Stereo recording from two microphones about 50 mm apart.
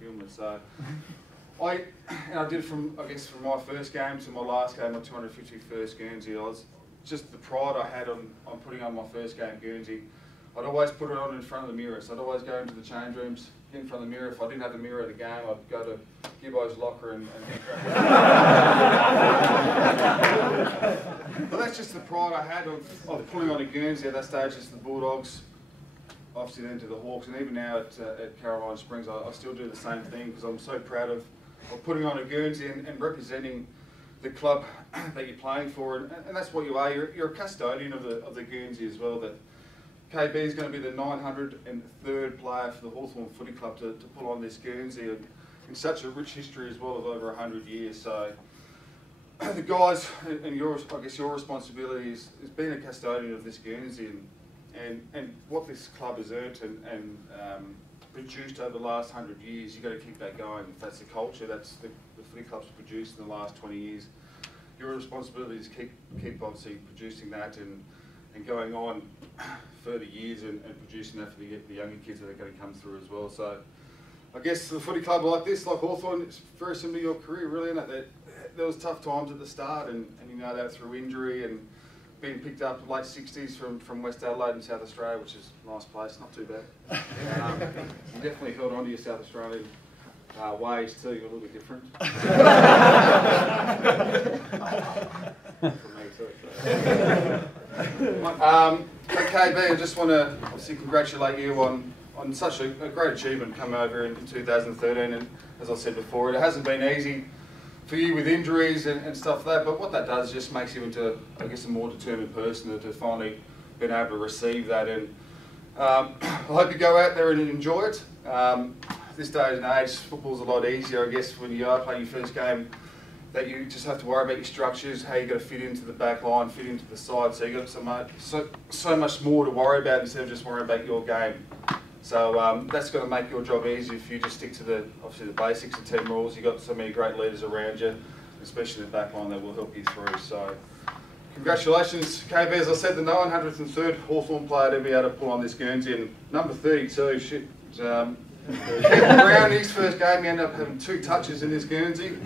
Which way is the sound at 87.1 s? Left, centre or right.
Left.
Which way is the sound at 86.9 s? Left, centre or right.
Left.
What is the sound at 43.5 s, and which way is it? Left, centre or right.
Speech, centre.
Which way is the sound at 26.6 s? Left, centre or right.
Centre.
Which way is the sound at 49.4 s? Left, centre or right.
Centre.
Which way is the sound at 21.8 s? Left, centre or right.
Centre.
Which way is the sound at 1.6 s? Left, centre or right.
Centre.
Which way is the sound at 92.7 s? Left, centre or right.
Centre.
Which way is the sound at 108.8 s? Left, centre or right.
Centre.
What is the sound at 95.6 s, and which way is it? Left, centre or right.
A man's voice, left.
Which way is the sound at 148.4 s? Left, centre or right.
Centre.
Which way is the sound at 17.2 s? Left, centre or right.
Left.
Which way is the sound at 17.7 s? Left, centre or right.
Left.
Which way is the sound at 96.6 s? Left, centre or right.
Centre.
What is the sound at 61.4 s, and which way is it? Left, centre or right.
Speech, centre.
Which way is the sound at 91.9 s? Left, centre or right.
Centre.